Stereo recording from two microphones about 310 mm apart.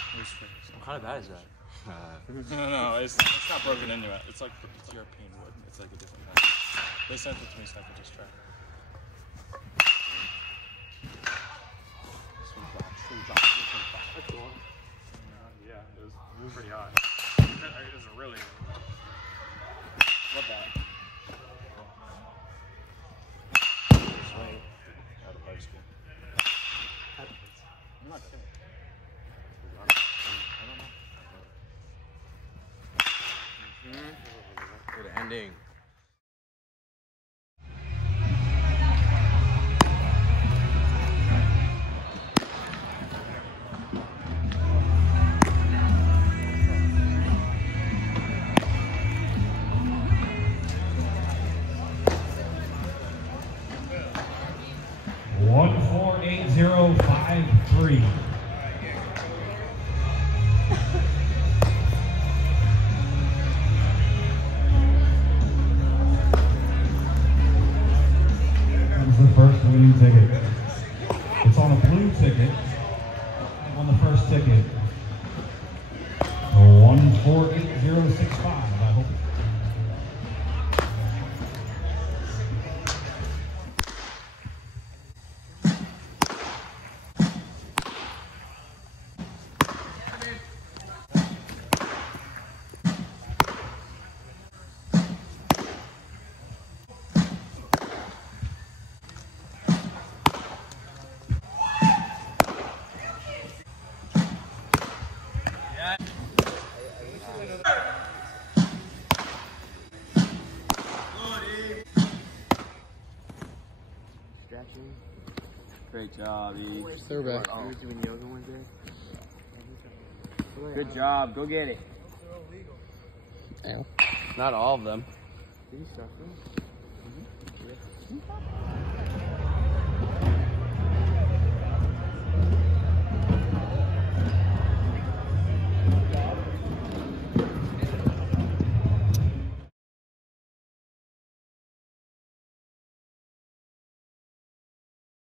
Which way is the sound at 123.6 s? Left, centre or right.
Centre.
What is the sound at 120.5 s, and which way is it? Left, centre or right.
A man's voice, centre.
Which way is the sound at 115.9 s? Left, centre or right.
Centre.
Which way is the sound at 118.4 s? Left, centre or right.
Centre.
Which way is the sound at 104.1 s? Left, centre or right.
Centre.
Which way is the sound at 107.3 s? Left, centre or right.
Right.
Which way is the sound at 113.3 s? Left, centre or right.
Centre.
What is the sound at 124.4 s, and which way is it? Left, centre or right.
A man's voice, centre.